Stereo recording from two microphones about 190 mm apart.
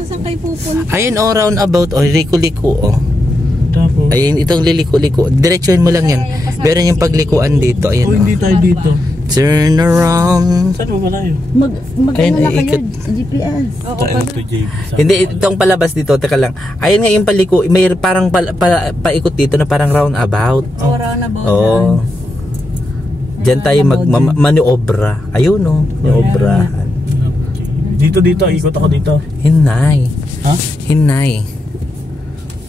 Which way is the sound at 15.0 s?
Centre (ahead or behind).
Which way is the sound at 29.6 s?
5° left (ahead or behind).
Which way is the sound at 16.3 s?
Centre (ahead or behind).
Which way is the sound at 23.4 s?
Centre (ahead or behind).